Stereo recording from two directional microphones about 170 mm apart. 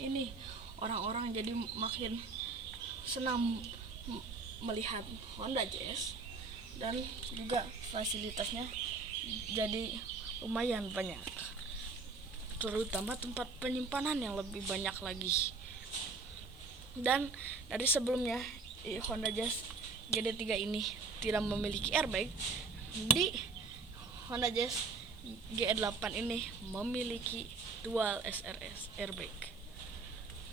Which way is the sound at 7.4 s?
35° right (ahead or behind).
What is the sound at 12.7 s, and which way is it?
Speech, 5° right (ahead or behind).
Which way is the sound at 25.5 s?
15° right (ahead or behind).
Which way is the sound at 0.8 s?
35° right (ahead or behind).